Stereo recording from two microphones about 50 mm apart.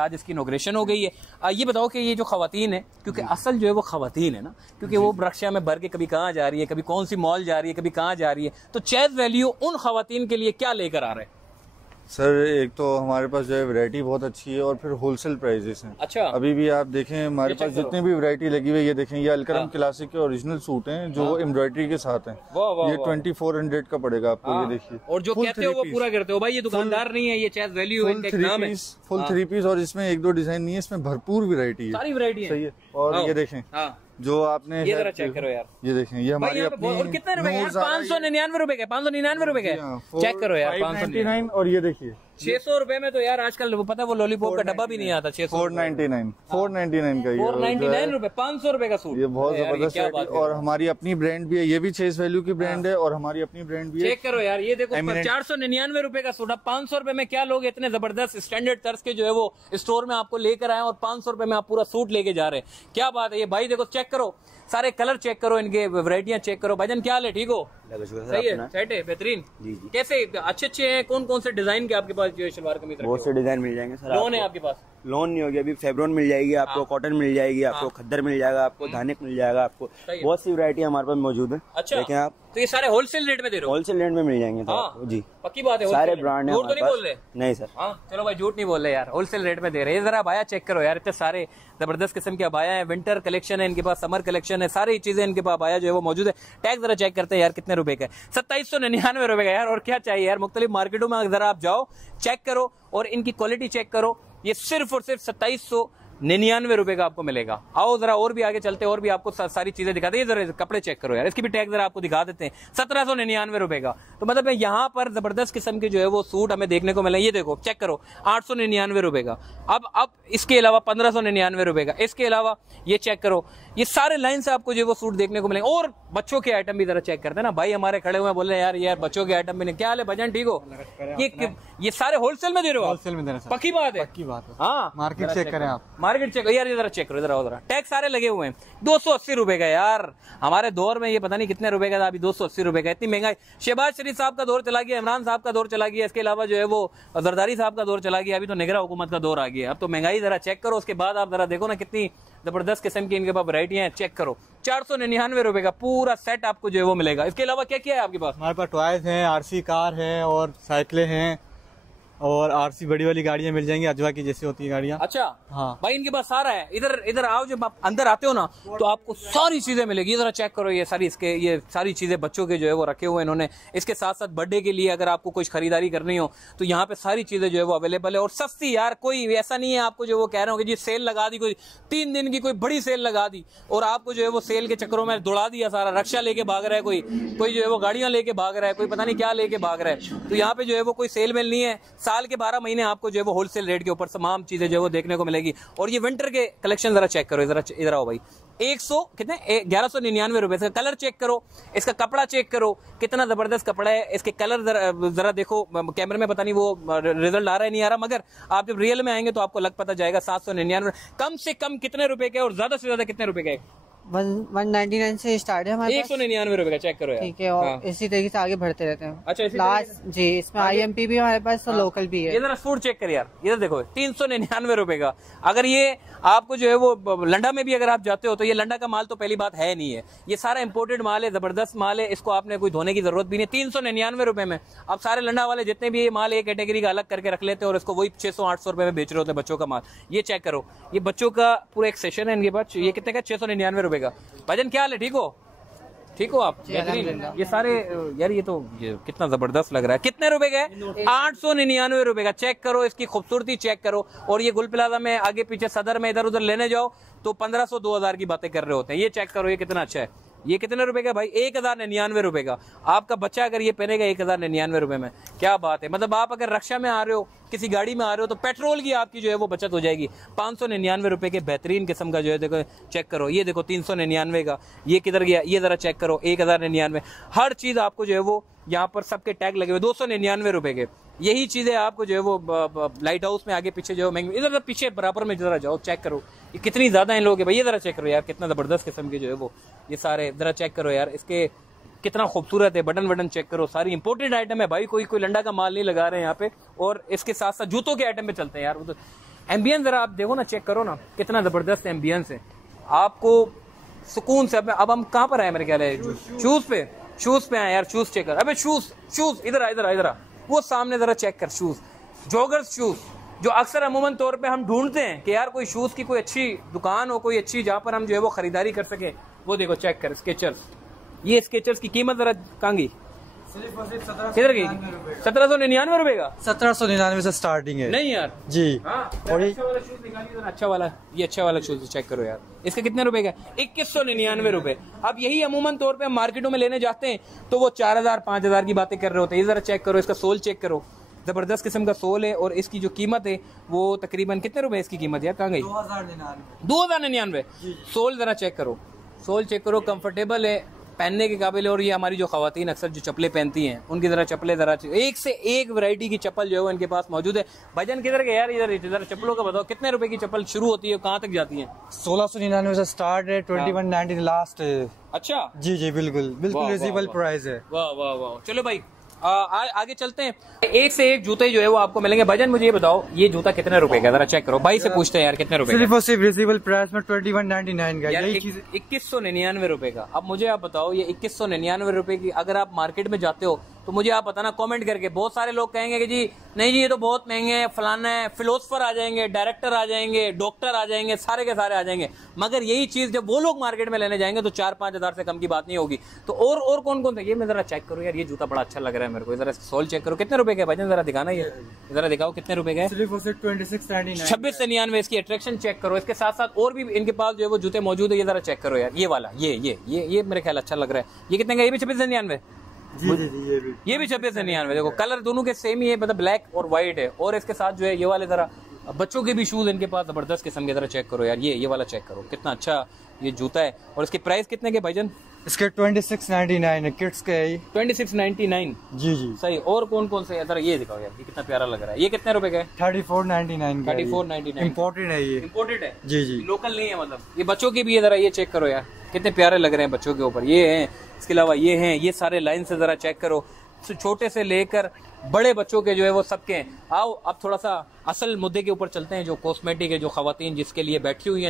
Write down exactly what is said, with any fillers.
आज इसकी इनॉग्रेशन हो गई है। आ, ये बताओ कि ये जो खवातीन है, क्योंकि असल जो है वो खवातीन है ना, क्योंकि वो रक्षा में भर के कभी कहाँ जा रही है, कभी कौन सी मॉल जा रही है, कभी कहाँ जा रही है, तो चैज़ वैल्यू उन खवातीन के लिए क्या लेकर आ रहे हैं? सर एक तो हमारे पास जो है वैरायटी बहुत अच्छी है और फिर होलसेल प्राइजेस हैं। अच्छा, अभी भी आप देखें हमारे पास जितनी भी वैरायटी लगी हुई है, ये देखें ये अलकरम क्लासिक के ओरिजिनल सूट हैं जो एम्ब्रॉयडरी के साथ हैं। ये ट्वेंटी फोर हंड्रेड का पड़ेगा आपको। ये देखिए, और जो कहते हो वो पूरा करते हो भाई, ये दुकानदार नहीं है, ये चैज़ वैल्यू है, इनका नाम है फुल थ्री पीस। और इसमें एक दो डिजाइन नहीं है, इसमें भरपूर वैरायटी है, सारी वैरायटी सही है। और ये देखें जो आपने ये जरा चेक करो यार, ये देखें ये हमारी अपनी, और कितने रुपए यार? पाँच सौ निन्यानवे रुपए का, पाँच सौ निन्यानवे रुपए का, चेक करो यार, पाँच सौ निन्यानवे। और ये देखिए छह सौ रुपए में तो यार आजकल वो पता है वो लॉलीपॉप का डब्बा भी नहीं आता। छह सौ four ninety nine four ninety nine का, फोर नाइन्टी नाइन रुपए, पाँच सौ रुपए का सूट। ये बहुत जबरदस्त है। और हमारी अपनी ब्रांड भी है, ये भी चेज़ वैल्यू की ब्रांड है और हमारी अपनी ब्रांड भी है। चेक करो यार, ये देखो चार सौ निन्यानवे रुपए का सूट, अब पाँच सौ रुपए में क्या लोग इतने जबरदस्त स्टैंडर्ड तर्ज के जो है वो स्टोर में आपको लेकर आए और पाँच सौ रुपए में आप पूरा सूट लेके जा रहे हैं। क्या बात है ये भाई, देखो चेक करो, सारे कलर चेक करो, इनके वैरायटियां चेक करो। भाईजान क्या हाल है, ठीक हो? सही है, सेट है, बेहतरीन। जी जी। कैसे अच्छे अच्छे हैं? कौन कौन से डिजाइन के आपके पास जो है शलवार कमीज? बहुत से डिजाइन मिल जाएंगे सर। लोन है आपके पास? लोन नहीं होगी अभी, फेब्रॉन मिल जाएगी आपको, कॉटन मिल जाएगी आपको, खद्दर मिल जाएगा आपको, धानिक मिल जाएगा आपको, बहुत सी वैरायटी हमारे पास मौजूद है। अच्छा, देखें आप, तो ये सारे होलसेल रेट में दे रहे हो? होलसेल रेट में मिल जाएंगे तो जी, पक्की बात है। सारे ब्रांड है, झूठ तो नहीं बोल रहे? नहीं सर। हाँ चलो भाई, झूठ नहीं बोल रहे यार, होलसेल रेट में दे रहे हैं। जरा अबाया चेक करो यार, इतने सारे जबरदस्त किस्म के अबाया है, विंटर कलेक्शन है इनके पास, समर कलेक्शन है, सारी चीजें इनके पास अबाया जो है वो मौजूद है। टैग जरा चेक करते हैं यार कितने रुपए का है, सत्ताईस सौ निन्यानवे रुपए का यार। और क्या चाहिए यार, मुख्तलिफ मार्केटों में जरा आप जाओ, चेक करो और इनकी क्वालिटी चेक करो। ये सिर्फ और सिर्फ सत्ताईस सौ निन्यानवे रुपए का आपको मिलेगा। आओ जरा और भी आगे चलते हैं और भी आपको सारी चीजें दिखाते हैं। जरा कपड़े चेक करो यार, इसकी भी टैग जरा आपको दिखा देते हैं, सत्रह सौ निन्यानवे रुपए का। तो मतलब यहाँ पर जबरदस्त किस्म के जो है वो सूट हमें देखने को मिले। ये देखो चेक करो, आठ सौ निन्यानवे रुपए का। अब अब इसके अलावा पंद्रह सौ निन्यानवे रुपए का। इसके अलावा ये चेक करो, ये सारे लाइन से आपको जो है वो सूट देखने को मिलेंगे। और बच्चों के आइटम भी जरा चेक करते हैं ना, भाई हमारे खड़े हुए बोल रहे हैं यार यार बच्चों के आइटम भी नहीं। क्या हाल है भजन, ठीक हो? ये ये सारे होलसेल में दे रहे हो? होलसेल में दे रहे हैं, पक्की बात है, पक्की बात है। हाँ मार्केट चेक करें आप, मार्केट चेक यार, जरा चेक करो, जरा जरा टैग सारे लगे हुए हैं। दो सौ अस्सी रुपए का यार, हमारे दौर में ये पता नहीं कितने रुपए का था, अभी दो सौ अस्सी रुपए का। इतनी महंगाई, शहबाज शरीफ साहब का दौर चला गया, इमरान साहब का दौर चला गया, इसके अलावा जो है वो जरदारी साहब का दौर चला गया, अभी तो निगरान हुकूमत का दौर आ गया। अब तो महंगाई जरा चेक करो, उसके बाद आप जरा देखो ना कितनी जबरदस्त किस्म की इनके पास वैरायटियां हैं। चेक करो, चार सौ निन्यानवे रुपए का पूरा सेट आपको जो है वो मिलेगा। इसके अलावा क्या क्या है आपके पास? हमारे पास टॉयज हैं, आरसी कार है और साइकिलें हैं और आरसी बड़ी वाली गाड़ियां मिल जाएंगी, अजवा की जैसी होती है गाड़ियां। अच्छा हाँ भाई, इनके पास सारा है। इधर इधर आओ, जब आप अंदर आते हो ना तो आपको सारी चीजें मिलेगी। जरा चेक करो, ये सारी इसके ये सारी चीजें बच्चों के जो है वो रखे हुए इन्होंने। इसके साथ साथ बर्थडे के लिए अगर आपको कुछ खरीदारी करनी हो तो यहाँ पे सारी चीजें जो है वो अवेलेबल है और सस्ती यार। कोई ऐसा नहीं है आपको जो वो कह रहे हो कि जी सेल लगा दी, कोई तीन दिन की कोई बड़ी सेल लगा दी और आपको जो है वो सेल के चक्करों में दौड़ा दिया सारा। रक्षा लेके भाग रहा है कोई, कोई जो है वो गाड़ियां लेके भाग रहा है, कोई पता नहीं क्या लेके भाग रहा है। तो यहाँ पे जो है वो कोई सेल मेल नहीं है। साल के बारह महीने आपको जो है वो होलसेल रेट के ऊपर तमाम चीजें जो है वो देखने को मिलेगी। और ये विंटर के कलेक्शन जरा चेक करो, जरा इधर आओ भाई। एक सौ कितने ग्यारह सौ निन्यानवे रुपए। इसका कलर चेक करो, इसका कपड़ा चेक करो, कितना जबरदस्त कपड़ा है। इसके कलर जरा, जरा देखो, कैमरे में पता नहीं वो रिजल्ट आ रहा है नहीं आ रहा, मगर आप जब रियल में आएंगे तो आपको लग पता जाएगा। सात सौ निन्यानवे कम से कम कितने रुपए के और ज्यादा से ज्यादा कितने रुपए के? वन नाइन्टी नाइन से स्टार्ट है हमारे, एक सौ निन्यानवे रुपए का। चेक करो यार, ठीक है। और हाँ। इसी तरीके से आगे बढ़ते रहते हैं। अच्छा लास्ट जी, इसमें आईएमपी भी हमारे पास तो लोकल भी है। इधर सूट चेक कर यार, इधर देखो तीन सौ निन्यानवे रुपए का। अगर ये आपको जो है वो लंडा में भी अगर आप जाते हो तो ये लंडा का माल तो पहली बात है नहीं है, ये सारा इम्पोर्टेड माल है, जबरदस्त माल है। इसको आपने कोई धोने की जरूरत भी नहीं। तीन सौ निन्यानवे रुपए में अब सारे लंडा वाले जितने भी ये माल एक कैटेगरी का अलग करके रख लेते हैं और इसको वही छह सौ आठ सौ रुपए में बेच रहे होते हैं बच्चों का माल। ये चेक करो, ये बच्चों का पूरा एक सेशन है इनके पास। ये कितने का? छह सौ निन्यानवे रुपए का। भजन क्या हाल है, ठीक हो? ठीक हो आप? ये सारे यार ये तो ये कितना जबरदस्त लग रहा है। कितने रुपए का? आठ सौ निन्यानवे रुपए का। चेक करो इसकी खूबसूरती, चेक करो। और ये गुल प्लाजा में आगे पीछे सदर में इधर उधर लेने जाओ तो पंद्रह सौ दो हजार की बातें कर रहे होते हैं। ये चेक करो ये कितना अच्छा है। ये कितने रुपए का भाई? एक हजार निन्यानवे रुपए का। आपका बच्चा अगर ये पहनेगा एक हजार निन्यानवे रुपए में, क्या बात है। मतलब आप अगर रक्षा में आ रहे हो, किसी गाड़ी में आ रहे हो तो पेट्रोल की आपकी जो है वो बचत हो जाएगी। पाँच सौ निन्यानवे रुपए के बेहतरीन किस्म का जो है देखो, चेक करो। ये देखो तीन सौ निन्यानवे का। ये किधर गया? ये जरा चेक करो। एक हजार निन्यानवे। हर चीज आपको जो है वो यहाँ पर सबके टैग लगे हुए। दो सौ निन्यानवे रुपए के यही चीजें आपको जो है वो लाइट हाउस में आगे पीछे जो महंगी। इधर पीछे बराबर में जरा जाओ, चेक करो ये कितनी ज्यादा इन लोगों के। भाई ये जरा चेक करो यार, कितना जबरदस्त किस्म के जो है वो ये सारे जरा चेक करो यार। इसके कितना खूबसूरत है। बटन बटन चेक करो, सारी इंपोर्टेड आइटम है भाई। कोई कोई लंडा का माल नहीं लगा रहे हैं यहाँ पे। और इसके साथ साथ जूतों के आइटम पे चलते हैं यार। वो तो एम्बियंस जरा आप देखो ना, चेक करो ना कितना जबरदस्त एम्बियंस है। आपको सुकून से। अब हम कहाँ पर आए मेरे ख्याल है? शूज पे शूज पे आए यार। शूज चेक कर। अबे शूज शूज इधर आ इधर आ इधर आ। वो सामने जरा चेक कर। शूज, जॉगर्स शूज जो अक्सर अमूमन तौर पे हम ढूंढते हैं कि यार कोई शूज की कोई अच्छी दुकान हो, कोई अच्छी जहां पर हम जो है वो खरीदारी कर सके। वो देखो चेक कर स्केचर्स। ये स्केचर्स की कीमत जरा कांगी किधर गई? सत्रह सौ निन्यानवे रुपए का। सत्रह सौ निन्यानवे से स्टार्टिंग है। नहीं यार जी। हाँ, और अच्छा वाला शूज निकालिए, अच्छा वाला। ये अच्छा वाला शूज चेक करो यार। इसके कितने रुपए का? इक्कीस सौ निन्यानवे रुपए। अब यही अमूमन तौर पे हम मार्केटों में लेने जाते हैं तो वो चार हजार पांच हजार की बातें कर रहे होते हैं। ये जरा चेक करो, इसका सोल चेक करो। जबरदस्त किस्म का सोल है। और इसकी जो कीमत है वो तकरीबन कितने रुपए इसकी कीमत यार? कहाँ गई? दो हजार निन्यानवे। दो हजार निन्यानवे। सोल जरा चेक करो, सोल चेक करो। कंफर्टेबल है, पहनने के काबिल है। और ये हमारी जो खवातीन अक्सर जो चप्पलें पहनती हैं उनकी जरा चप्पलें जरा एक से एक वैरायटी की चप्पल जो है वो इनके पास मौजूद है। भजन किधर गए यार? इधर इधर चप्पलों का बताओ कितने रुपए की चप्पल शुरू होती है, कहाँ तक जाती है? सोलह सौ निन्यानवे से स्टार्ट है, ट्वेंटी वन नाइनटी लास्ट है। अच्छा जी जी बिल्कुल बिल्कुल रिजनेबल प्राइस है। वाह वाह वाह। चलो भाई आ, आ, आगे चलते हैं। एक से एक जूते जो है वो आपको मिलेंगे। भजन मुझे ये बताओ ये जूता कितने रुपए का? जरा चेक करो। भाई से पूछते हैं यार कितने रुपए? सिर्फ और सिर्फ रिजनेबल प्राइस में ट्वेंटी वन नाइनटी नाइन का। यही चीज इक्कीस सौ निन्यानवे रुपए का। अब मुझे आप बताओ ये इक्कीस सौ निन्यानवे रुपए की अगर आप मार्केट में जाते हो तो मुझे आप बताना कमेंट करके। बहुत सारे लोग कहेंगे कि जी नहीं जी ये तो बहुत महंगे है, फलाना है, फिलोसफर आ जाएंगे, डायरेक्टर आ जाएंगे, डॉक्टर आ जाएंगे, सारे के सारे आ जाएंगे। मगर यही चीज जब वो लोग मार्केट में लेने जाएंगे तो चार पांच हजार से कम की बात नहीं होगी। तो और और कौन कौन सा? ये मैं जरा चेक करूँ यार, ये जूता बड़ा अच्छा लग रहा है मेरे को। जरा सोल चेक करो कितने रुपए का भाई? जरा दिखाना ये, जरा दिखाओ कितने रुपए का? छब्बीस सौ निन्यानवे। इसकी अट्रैक्शन चेक करो। इसके साथ साथ और भी इनके पास जो है वो जूते मौजूद है। ये जरा चेक करो यार, ये वाला ये ये ये ये मेरे ख्याल अच्छा लग रहा है। ये कितने का? ये भी छब्बीस सौ निन्यानवे। जी जी जी ये भी ये भी छब्बीस सौ निन्यानवे। देखो कलर दोनों के सेम ही है, मतलब ब्लैक और व्हाइट है। और इसके साथ जो है ये वाले जरा बच्चों के भी शूज इनके पास जबरदस्त किस्म के। जरा चेक करो यार, ये ये वाला चेक करो कितना अच्छा ये जूता है। और इसके प्राइस कितने के भाईजान? इसके ट्वेंटी सिक्स नाइनटी नाइन है, किड्स के है। ट्वेंटी सिक्स नाइनटी नाइन जी जी सही। और कौन कौन से? जरा ये दिखाओ यार, ये कितना प्यारा लग रहा है। ये कितने रुपए का है? Thirty four ninety nine thirty four ninety nine. Imported है ये? इम्पोर्टेड है जी जी, लोकल नहीं है मतलब। ये बच्चों के भी है, जरा ये चेक करो यार कितने प्यारे लग रहे हैं बच्चों के ऊपर। ये हैं, इसके अलावा ये हैं, ये सारे लाइन से जरा चेक करो। छोटे से लेकर बड़े बच्चों के जो है वो सबके हैं। आओ अब थोड़ा सा असल मुद्दे के ऊपर चलते हैं, जो कॉस्मेटिक है, जो खवातीन जिसके लिए बैठी हुई हैं।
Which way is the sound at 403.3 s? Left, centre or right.
Left.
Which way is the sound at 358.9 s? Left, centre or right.
Right.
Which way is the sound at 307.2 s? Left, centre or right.
Centre.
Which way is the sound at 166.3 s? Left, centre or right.
Right.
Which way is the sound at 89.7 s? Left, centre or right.
Centre.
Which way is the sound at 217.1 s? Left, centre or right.
Left.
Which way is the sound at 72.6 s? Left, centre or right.
Centre.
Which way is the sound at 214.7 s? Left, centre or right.
Centre.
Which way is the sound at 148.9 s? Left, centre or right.
Centre.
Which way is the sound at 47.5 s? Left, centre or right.
Centre.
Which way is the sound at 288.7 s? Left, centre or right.
Left.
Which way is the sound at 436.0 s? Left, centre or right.
Centre.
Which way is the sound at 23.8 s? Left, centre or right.
Centre.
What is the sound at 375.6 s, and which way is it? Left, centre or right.
Speech, left.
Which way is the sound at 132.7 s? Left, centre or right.
Centre.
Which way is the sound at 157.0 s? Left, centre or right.
Centre.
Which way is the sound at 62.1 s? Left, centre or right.
Centre.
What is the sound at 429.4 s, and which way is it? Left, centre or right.
A man's voice, right.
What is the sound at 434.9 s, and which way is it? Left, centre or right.
Speech, right.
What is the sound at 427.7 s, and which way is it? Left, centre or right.
A man's voice, right.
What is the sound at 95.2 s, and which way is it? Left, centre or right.
Speech, centre.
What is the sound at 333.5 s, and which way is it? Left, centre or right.
A man's voice, left.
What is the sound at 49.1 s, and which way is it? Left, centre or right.
A man's voice, centre.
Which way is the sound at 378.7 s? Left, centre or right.
Right.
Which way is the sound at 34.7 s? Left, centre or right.
Right.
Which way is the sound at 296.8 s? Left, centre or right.
Left.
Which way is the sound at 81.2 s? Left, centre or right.
Left.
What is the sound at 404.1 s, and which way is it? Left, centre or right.
Speech, centre.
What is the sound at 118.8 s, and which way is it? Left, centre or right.
A man's voice, centre.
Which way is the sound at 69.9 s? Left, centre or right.
Centre.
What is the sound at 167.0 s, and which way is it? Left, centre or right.
Speech, centre.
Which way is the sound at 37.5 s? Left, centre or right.
Centre.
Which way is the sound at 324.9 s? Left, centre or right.
Left.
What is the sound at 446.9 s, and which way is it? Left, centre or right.
A man's voice, centre.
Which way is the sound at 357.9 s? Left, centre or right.
Right.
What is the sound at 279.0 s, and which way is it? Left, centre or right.
Speech, right.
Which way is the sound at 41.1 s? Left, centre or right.
Left.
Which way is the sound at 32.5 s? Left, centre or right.
Left.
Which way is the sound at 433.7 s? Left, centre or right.
Centre.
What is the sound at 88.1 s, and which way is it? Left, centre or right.
Speech, centre.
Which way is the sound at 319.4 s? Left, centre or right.
Left.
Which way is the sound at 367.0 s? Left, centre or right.
Centre.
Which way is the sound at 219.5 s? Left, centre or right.
Left.